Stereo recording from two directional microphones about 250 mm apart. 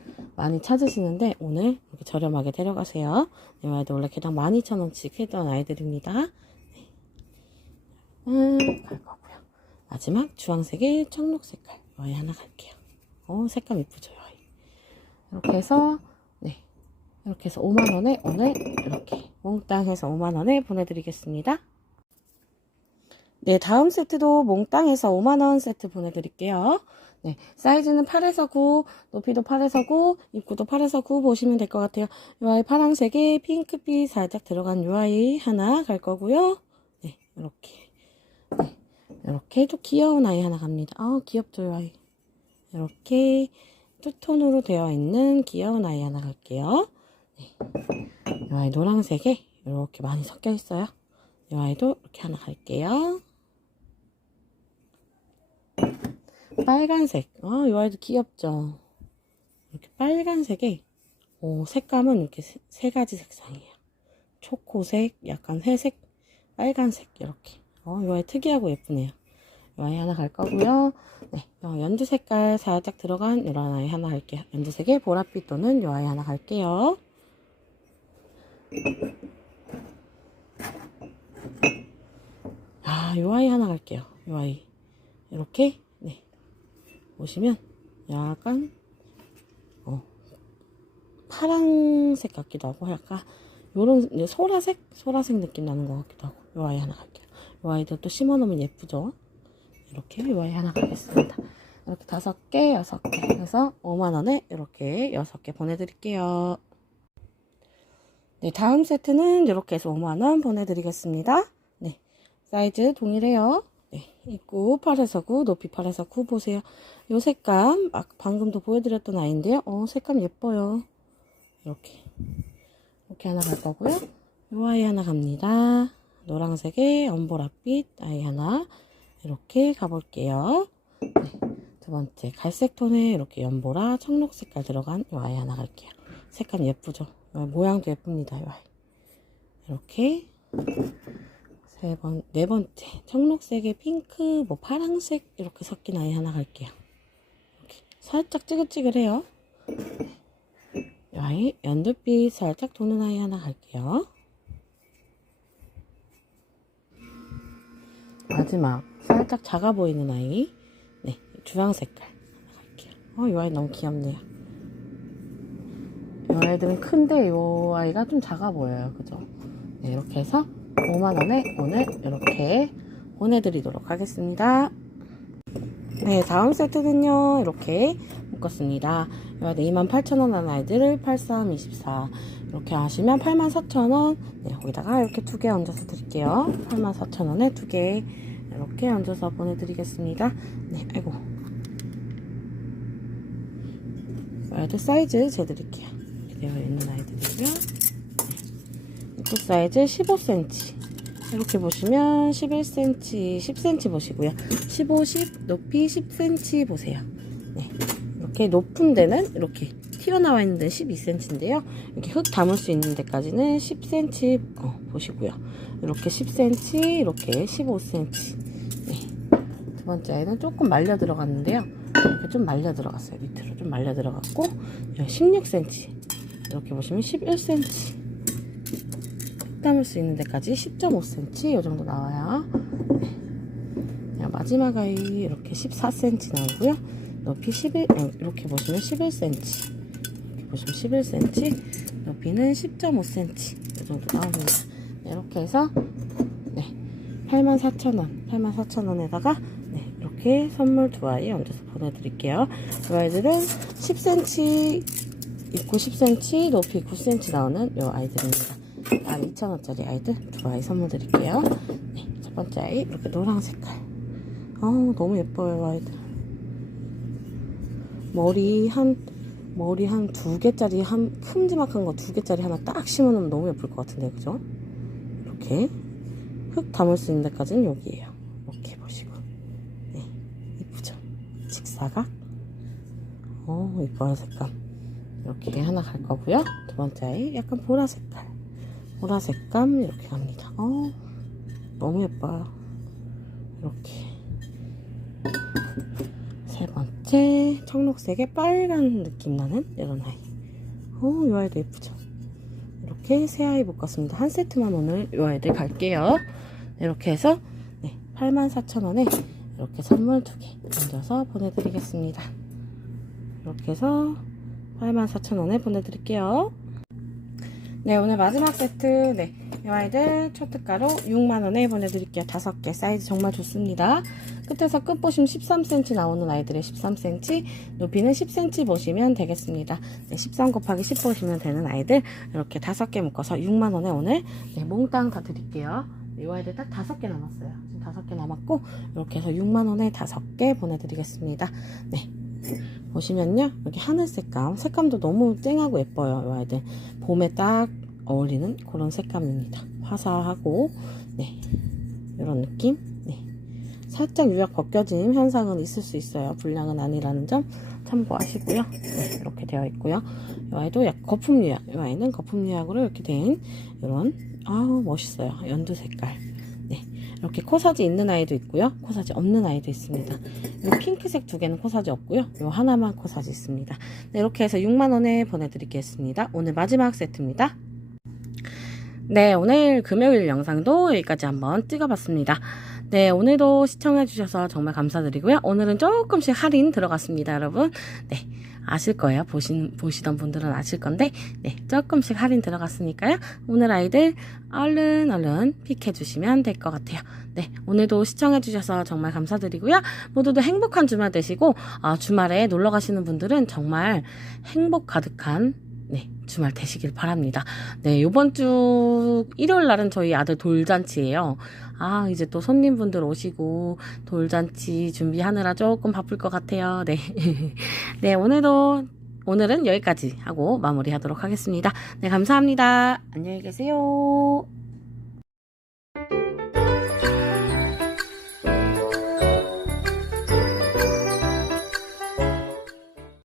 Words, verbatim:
많이 찾으시는데 오늘 이렇게 저렴하게 데려가세요. 이 아이들 원래 개당 만 이천 원씩 했던 아이들입니다. 네. 음, 갈 거고요. 마지막 주황색의 청록 색깔 이 아이 하나 갈게요. 어, 색감 이쁘죠, 이 아이. 이렇게 해서 네, 이렇게 해서 오만 원에 오늘 이렇게 몽땅 해서 오만 원에 보내드리겠습니다. 네, 다음 세트도 몽땅 해서 오만 원 세트 보내드릴게요. 네, 사이즈는 팔에서 구, 높이도 팔에서 구, 입구도 팔에서 구 보시면 될 것 같아요. 이 아이 파란색에 핑크빛 살짝 들어간 이 아이 하나 갈 거고요. 네, 이렇게. 네, 이렇게 또 귀여운 아이 하나 갑니다. 아, 귀엽죠, 이 아이. 이렇게 투톤으로 되어 있는 귀여운 아이 하나 갈게요. 네, 이 아이 노란색에 이렇게 많이 섞여 있어요. 이 아이도 이렇게 하나 갈게요. 빨간색. 아, 이 아이도 귀엽죠? 이렇게 빨간색에, 오, 색감은 이렇게 세, 세 가지 색상이에요. 초코색, 약간 회색, 빨간색, 이렇게. 어, 이 아이 특이하고 예쁘네요. 이 아이 하나 갈 거고요. 네, 연두 색깔 살짝 들어간 이런 아이 하나 갈게요. 연두색의 보랏빛 도는 이 아이 하나 갈게요. 아, 이 아이 하나 갈게요. 이 아이. 이렇게, 네. 보시면 약간 어, 파란색 같기도 하고 약간 요런 소라색? 소라색 느낌 나는 것 같기도 하고 요 아이 하나 갈게요. 요 아이도 또 심어놓으면 예쁘죠? 이렇게 요 아이 하나 가겠습니다. 이렇게 다섯 개, 여섯 개 해서 오만 원에 이렇게 여섯 개 보내드릴게요. 네, 다음 세트는 이렇게 해서 오만 원 보내드리겠습니다. 네, 사이즈 동일해요. 네, 입구 팔에서 구, 높이 팔에서 구 보세요. 요 색감, 아, 방금도 보여드렸던 아이인데요. 어, 색감 예뻐요. 이렇게. 이렇게 하나 갈 거고요. 요 아이 하나 갑니다. 노란색의 엄보랏빛 아이 하나. 이렇게 가볼게요. 네, 두 번째, 갈색 톤에 이렇게 연보라, 청록 색깔 들어간 요 아이 하나 갈게요. 색감 예쁘죠? 모양도 예쁩니다, 요 아이. 이렇게. 세 번, 네 번째, 청록색에 핑크, 뭐 파란색 이렇게 섞인 아이 하나 갈게요. 이렇게 살짝 찌글찌글해요. 이 아이 연두빛 살짝 도는 아이 하나 갈게요. 마지막 살짝 작아 보이는 아이, 네, 주황 색깔 하나 갈게요. 어, 이 아이 너무 귀엽네요. 이 아이들은 큰데 이 아이가 좀 작아 보여요, 그죠? 네, 이렇게 해서 오만 원에 오늘 이렇게 보내드리도록 하겠습니다. 네, 다음 세트는요 이렇게 묶었습니다. 이만 팔천 원 하는 아이들을 팔삼 이십사 이렇게 하시면 팔만 사천 원. 네, 거기다가 이렇게 두 개 얹어서 드릴게요. 팔만 사천 원에 두 개 이렇게 얹어서 보내드리겠습니다. 네, 아이고, 아이들 사이즈 재드릴게요. 이렇게 되어 있는 아이들이고요. 입구 사이즈 십오 센티미터 이렇게 보시면 십일 센티미터, 십 센티미터 보시고요. 십오, 십, 높이 십 센티미터 보세요. 네, 이렇게 높은 데는 이렇게 튀어나와 있는 데는 십이 센티미터인데요. 이렇게 흙 담을 수 있는 데까지는 십 센티미터 어, 보시고요. 이렇게 십 센티미터, 이렇게 십오 센티미터. 네, 두 번째 아이는 조금 말려 들어갔는데요. 이렇게 좀 말려 들어갔어요. 밑으로 좀 말려 들어갔고 십육 센티미터. 이렇게 보시면 십일 센티미터 담을 수 있는 데까지 십 점 오 센티미터 이 정도 나와요. 네. 마지막 아이 이렇게 십사 센티미터 나오고요. 높이 십일, 이렇게 보시면 십일 센티미터, 이렇게 보시면 십일 센티미터, 높이는 십 점 오 센티미터 이 정도 나옵니다. 네, 이렇게 해서 네, 팔만 사천 원, 팔만 사천 원에다가 네, 이렇게 선물 두 아이 얹어서 보내드릴게요. 이 아이들은 십 센티미터 입구 십 센티미터, 높이 구 센티미터 나오는 이 아이들입니다. 만 이천 원짜리 아이들 두 아이 선물 드릴게요. 네, 첫 번째 아이 이렇게 노랑 색깔. 어우, 너무 예뻐요, 아이들. 머리 한 머리 한 두 개짜리, 한 큼지막한 거 두 개짜리 하나 딱 심어놓으면 너무 예쁠 것 같은데, 그죠? 이렇게 흙 담을 수 있는 데까지는 여기에요. 이렇게 보시고, 네, 이쁘죠? 직사각. 어, 이뻐요, 색감. 이렇게 하나 갈 거고요. 두 번째 아이 약간 보라 색깔, 보라 색감 이렇게 갑니다. 어, 너무 예뻐요. 이렇게. 세 번째 청록색의 빨간 느낌 나는 이런 아이. 어, 이 아이도 예쁘죠? 이렇게 세 아이 묶었습니다. 한 세트만 오늘 이 아이들 갈게요. 이렇게 해서 네, 팔만 사천 원에 이렇게 선물 두 개 얹어서 보내드리겠습니다. 이렇게 해서 팔만 사천 원에 보내드릴게요. 네, 오늘 마지막 세트, 네, 이 아이들 초특가로 육만 원에 보내드릴게요. 다섯 개 사이즈 정말 좋습니다. 끝에서 끝 보시면 십삼 센티미터 나오는 아이들의 십삼 센티미터, 높이는 십 센티미터 보시면 되겠습니다. 네, 십삼 곱하기 십 보시면 되는 아이들 이렇게 다섯 개 묶어서 육만 원에 오늘 네, 몽땅 다 드릴게요. 이 아이들 딱 다섯 개 남았어요. 지금 다섯 개 남았고 이렇게 해서 육만 원에 다섯 개 보내드리겠습니다. 네. 보시면요, 이렇게 하늘 색감, 색감도 너무 쨍하고 예뻐요. 이 아이들 봄에 딱 어울리는 그런 색감입니다. 화사하고 네, 이런 느낌. 네, 살짝 유약 벗겨짐 현상은 있을 수 있어요. 불량은 아니라는 점 참고하시고요. 네, 이렇게 되어 있고요. 이 아이도 약 거품 유약, 이 아이는 거품 유약으로 이렇게 된 이런, 아우 멋있어요. 연두 색깔. 네, 이렇게 코사지 있는 아이도 있고요, 코사지 없는 아이도 있습니다. 이 핑크색 두 개는 코사지 없고요, 이 하나만 코사지 있습니다. 네, 이렇게 해서 육만 원에 보내드리겠습니다. 오늘 마지막 세트입니다. 네, 오늘 금요일 영상도 여기까지 한번 찍어봤습니다. 네, 오늘도 시청해주셔서 정말 감사드리고요. 오늘은 조금씩 할인 들어갔습니다, 여러분. 네, 아실 거예요. 보신, 보시던 분들은 아실 건데, 네, 조금씩 할인 들어갔으니까요. 오늘 아이들 얼른 얼른 픽해주시면 될 것 같아요. 네, 오늘도 시청해주셔서 정말 감사드리고요. 모두도 행복한 주말 되시고, 어, 주말에 놀러 가시는 분들은 정말 행복 가득한 네, 주말 되시길 바랍니다. 네, 요번 주 일요일 날은 저희 아들 돌잔치예요. 아, 이제 또 손님분들 오시고 돌잔치 준비하느라 조금 바쁠 것 같아요. 네. 네, 오늘도 오늘은 여기까지 하고 마무리하도록 하겠습니다. 네, 감사합니다. 안녕히 계세요.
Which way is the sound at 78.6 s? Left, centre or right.
Centre.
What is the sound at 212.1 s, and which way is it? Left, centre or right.
A woman's voice, centre.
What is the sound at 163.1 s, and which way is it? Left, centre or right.
A woman's voice, left.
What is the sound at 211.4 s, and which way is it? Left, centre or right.
Speech, centre.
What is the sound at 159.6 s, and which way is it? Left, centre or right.
Speech, left.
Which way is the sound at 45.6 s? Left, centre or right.
Left.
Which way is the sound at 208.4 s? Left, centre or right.
Centre.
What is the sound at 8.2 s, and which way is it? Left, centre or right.
Speech, centre.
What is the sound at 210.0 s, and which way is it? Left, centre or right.
A woman's voice, left.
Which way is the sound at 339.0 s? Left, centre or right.
Centre.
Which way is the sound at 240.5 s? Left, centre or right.
Centre.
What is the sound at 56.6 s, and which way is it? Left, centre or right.
Speech, left.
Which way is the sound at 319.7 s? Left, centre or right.
Left.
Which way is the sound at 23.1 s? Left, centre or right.
Centre.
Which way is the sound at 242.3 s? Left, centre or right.
Left.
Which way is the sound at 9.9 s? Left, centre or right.
Left.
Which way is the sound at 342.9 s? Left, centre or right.
Centre.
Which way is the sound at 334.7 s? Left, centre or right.
Centre.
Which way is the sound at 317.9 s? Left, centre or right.
Left.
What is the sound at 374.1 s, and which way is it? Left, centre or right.
Speech, centre.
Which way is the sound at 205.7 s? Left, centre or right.
Left.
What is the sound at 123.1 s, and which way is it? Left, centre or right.
Speech, left.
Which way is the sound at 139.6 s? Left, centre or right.
Left.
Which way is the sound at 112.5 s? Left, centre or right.
Left.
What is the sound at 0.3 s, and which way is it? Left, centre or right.
A woman's voice, left.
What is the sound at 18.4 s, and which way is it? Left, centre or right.
Speech, centre.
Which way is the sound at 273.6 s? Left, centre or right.
Centre.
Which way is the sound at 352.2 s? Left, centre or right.
Centre.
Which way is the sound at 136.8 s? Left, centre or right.
Left.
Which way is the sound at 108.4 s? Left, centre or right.
Right.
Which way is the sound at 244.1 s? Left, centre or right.
Centre.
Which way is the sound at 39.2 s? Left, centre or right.
Left.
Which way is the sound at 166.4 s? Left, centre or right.
Left.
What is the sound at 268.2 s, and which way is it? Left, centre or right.
A woman's voice, centre.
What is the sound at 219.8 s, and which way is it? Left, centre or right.
Speech, left.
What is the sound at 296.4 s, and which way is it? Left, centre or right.
Speech, left.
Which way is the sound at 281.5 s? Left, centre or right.
Centre.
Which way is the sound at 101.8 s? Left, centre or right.
Left.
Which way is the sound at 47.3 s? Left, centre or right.
Left.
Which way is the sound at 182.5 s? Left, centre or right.
Centre.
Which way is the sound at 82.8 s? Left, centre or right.
Left.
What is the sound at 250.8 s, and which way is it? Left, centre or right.
A woman's voice, centre.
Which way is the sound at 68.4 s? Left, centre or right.
Left.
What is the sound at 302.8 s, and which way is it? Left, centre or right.
A woman's voice, centre.